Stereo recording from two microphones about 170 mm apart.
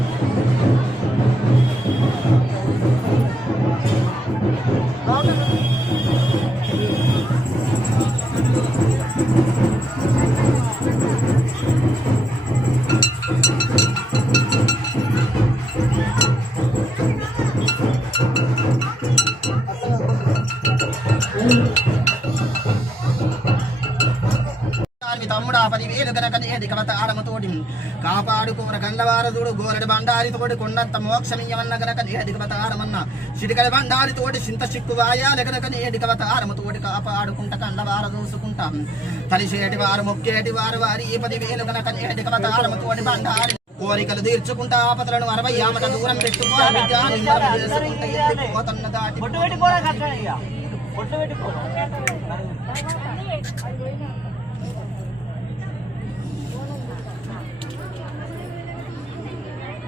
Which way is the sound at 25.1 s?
20° left (ahead or behind).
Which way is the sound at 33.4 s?
15° left (ahead or behind).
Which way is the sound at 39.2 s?
15° left (ahead or behind).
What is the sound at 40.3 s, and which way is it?
A man's voice, 15° left (ahead or behind).